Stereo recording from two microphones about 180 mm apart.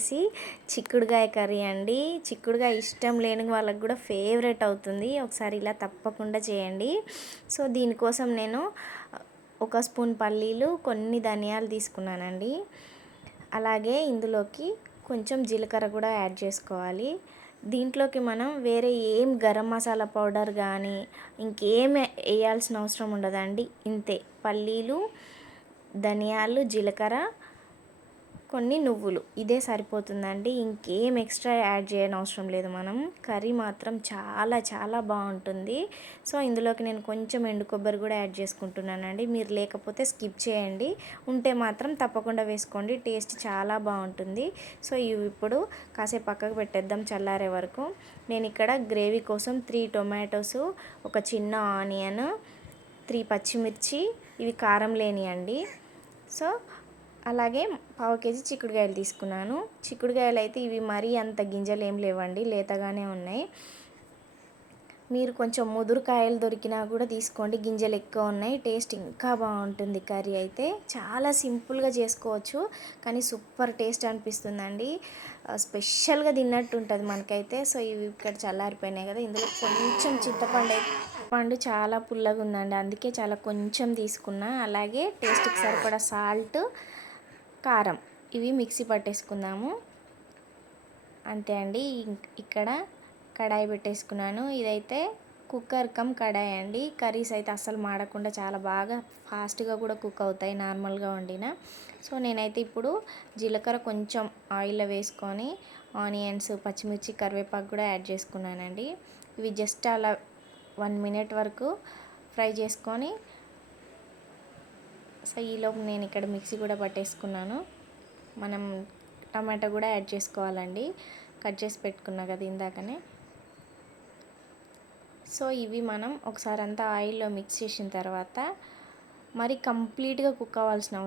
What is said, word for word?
చిక్కుడుగాయ కర్రీ అండి. చిక్కుడుగాయ ఇష్టం లేని వాళ్ళకి కూడా ఫేవరెట్ అవుతుంది. ఒకసారి ఇలా తప్పకుండా చేయండి. సో దీనికోసం నేను ఒక స్పూన్ పల్లీలు, కొన్ని ధనియాలు తీసుకున్నానండి. అలాగే ఇందులోకి కొంచెం జీలకర్ర కూడా యాడ్ చేసుకోవాలి. దీంట్లోకి మనం వేరే ఏం గరం మసాలా పౌడర్ కానీ ఇంకేం వేయాల్సిన అవసరం ఉండదండి. ఇంతే, పల్లీలు, ధనియాలు, జీలకర్ర, కొన్ని నువ్వులు, ఇదే సరిపోతుందండి. ఇంకేం ఎక్స్ట్రా యాడ్ చేయని అవసరం లేదు. మనం కర్రీ మాత్రం చాలా చాలా బాగుంటుంది. సో ఇందులోకి నేను కొంచెం ఎండు కొబ్బరి కూడా యాడ్ చేసుకుంటున్నానండి. మీరు లేకపోతే స్కిప్ చేయండి, ఉంటే మాత్రం తప్పకుండా వేసుకోండి. టేస్ట్ చాలా బాగుంటుంది. సో ఇవి ఇప్పుడు కాసేపు పక్కకు పెట్టేద్దాం చల్లారే వరకు. నేను ఇక్కడ గ్రేవీ కోసం త్రీ టొమాటోస్, ఒక చిన్న ఆనియన్, త్రీ పచ్చిమిర్చి, ఇవి కారం లేని అండి. సో అలాగే పావు కేజీ చిక్కుడుకాయలు తీసుకున్నాను. చిక్కుడుకాయలు అయితే ఇవి మరీ అంత గింజలు ఏం లేవండి, లేతగానే ఉన్నాయి. మీరు కొంచెం ముదురుకాయలు దొరికినా కూడా తీసుకోండి, గింజలు ఎక్కువ ఉన్నాయి. టేస్ట్ ఇంకా బాగుంటుంది. కర్రీ అయితే చాలా సింపుల్గా చేసుకోవచ్చు, కానీ సూపర్ టేస్ట్ అనిపిస్తుందండి. స్పెషల్గా తిన్నట్టు ఉంటుంది మనకైతే. సో ఇవి ఇక్కడ చల్లారిపోయినాయి కదా, ఇందులో కొంచెం చింతపండు పండు చాలా పుల్లగా ఉందండి, అందుకే చాలా కొంచెం తీసుకున్నా. అలాగే టేస్ట్కి సరిపడా సాల్ట్, కారం, ఇవి మిక్సీ పట్టేసుకుందాము. అంతే అండి. ఇక్కడ కడాయి పెట్టేసుకున్నాను. ఇదైతే కుక్కర్ కమ్ కడాయి అండి. కర్రీస్ అయితే అస్సలు మాడకుండా చాలా బాగా ఫాస్ట్గా కూడా కుక్ అవుతాయి నార్మల్గా వండిన. సో నేనైతే ఇప్పుడు జీలకర్ర కొంచెం ఆయిల్లో వేసుకొని ఆనియన్స్, పచ్చిమిర్చి, కరివేపాకు కూడా యాడ్ చేసుకున్నానండి. ఇవి జస్ట్ అలా వన్ మినిట్ వరకు ఫ్రై చేసుకొని, సో ఈలోపు నేను ఇక్కడ మిక్సీ కూడా పట్టేసుకున్నాను. మనం టమాటా కూడా యాడ్ చేసుకోవాలండి, కట్ చేసి పెట్టుకున్నా కదా ఇందాకనే. సో ఇవి మనం ఒకసారి అంతా ఆయిల్లో మిక్స్ చేసిన తర్వాత మరి కంప్లీట్గా కుక్ అవ్వాల్సిన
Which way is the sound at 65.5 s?
15° right (ahead or behind).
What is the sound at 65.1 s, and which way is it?
A woman's voice, 15° right (ahead or behind).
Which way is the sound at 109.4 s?
20° right (ahead or behind).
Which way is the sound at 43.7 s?
10° right (ahead or behind).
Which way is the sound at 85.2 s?
60° right (ahead or behind).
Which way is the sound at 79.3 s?
55° right (ahead or behind).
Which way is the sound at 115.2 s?
25° right (ahead or behind).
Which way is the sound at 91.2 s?
25° right (ahead or behind).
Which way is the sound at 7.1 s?
Centre (ahead or behind).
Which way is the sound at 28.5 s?
10° right (ahead or behind).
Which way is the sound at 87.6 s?
20° right (ahead or behind).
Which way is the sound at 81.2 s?
20° right (ahead or behind).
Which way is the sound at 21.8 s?
10° right (ahead or behind).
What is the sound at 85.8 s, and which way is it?
A woman's voice, 20° right (ahead or behind).